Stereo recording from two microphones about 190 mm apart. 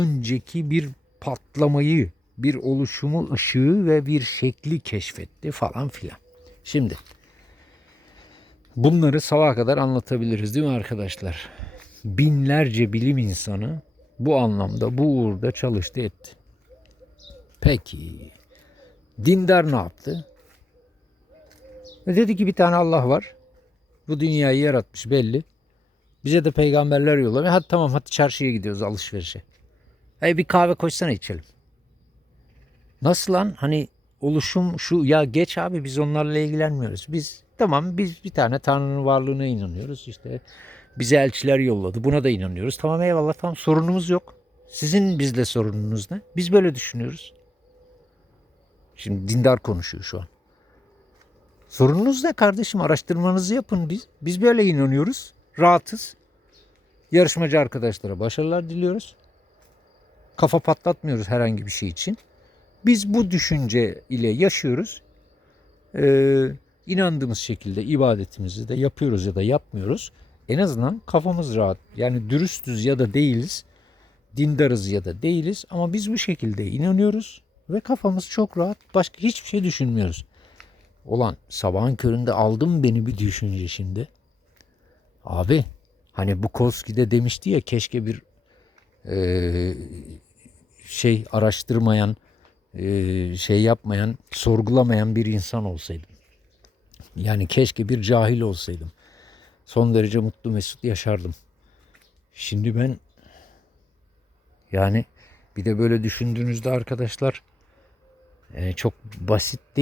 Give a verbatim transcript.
önceki bir patlamayı, bir oluşumu, ışığı ve bir şekli keşfetti falan filan. Şimdi bunları sabaha kadar anlatabiliriz değil mi arkadaşlar? Binlerce bilim insanı bu anlamda, bu uğurda çalıştı etti. Peki dindar ne yaptı? Dedi ki bir tane Allah var. Bu dünyayı yaratmış belli. Bize de peygamberler yollamış. Hadi tamam, hadi çarşıya gidiyoruz alışverişe. Hey bir kahve koysana içelim. Nasıl lan? Hani oluşum şu, ya geç abi, biz onlarla ilgilenmiyoruz. Biz tamam, biz bir tane Tanrı'nın varlığına inanıyoruz. İşte bize elçiler yolladı. Buna da inanıyoruz. Tamam eyvallah, tamam, sorunumuz yok. Sizin bizle sorununuz ne? Biz böyle düşünüyoruz. Şimdi dindar konuşuyor şu an. Sorununuz ne kardeşim? Araştırmanızı yapın biz. Biz böyle inanıyoruz. Rahatız. Yarışmacı arkadaşlara başarılar diliyoruz. Kafa patlatmıyoruz herhangi bir şey için. Biz bu düşünce ile yaşıyoruz. Ee, inandığımız şekilde ibadetimizi de yapıyoruz ya da yapmıyoruz. En azından kafamız rahat. Yani dürüstüz ya da değiliz. Dindarız ya da değiliz. Ama biz bu şekilde inanıyoruz. Ve kafamız çok rahat. Başka hiçbir şey düşünmüyoruz. Ulan sabahın köründe aldım beni bir düşünce şimdi. Abi hani Bukowski de demişti ya, keşke bir e, şey araştırmayan, e, şey yapmayan, sorgulamayan bir insan olsaydım. Yani keşke bir cahil olsaydım. Son derece mutlu mesut yaşardım. Şimdi ben yani bir de böyle düşündüğünüzde arkadaşlar e, çok basit değil.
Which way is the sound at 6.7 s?
25° left (ahead or behind).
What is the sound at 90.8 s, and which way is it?
Speech, 40° left (ahead or behind).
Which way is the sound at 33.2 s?
5° right (ahead or behind).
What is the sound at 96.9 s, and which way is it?
Speech, 35° left (ahead or behind).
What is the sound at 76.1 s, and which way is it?
Speech, 5° left (ahead or behind).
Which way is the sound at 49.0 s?
Centre (ahead or behind).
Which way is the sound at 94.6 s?
20° left (ahead or behind).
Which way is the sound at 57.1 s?
15° left (ahead or behind).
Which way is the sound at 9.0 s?
15° left (ahead or behind).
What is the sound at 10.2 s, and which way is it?
A man's voice, 5° left (ahead or behind).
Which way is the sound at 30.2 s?
5° right (ahead or behind).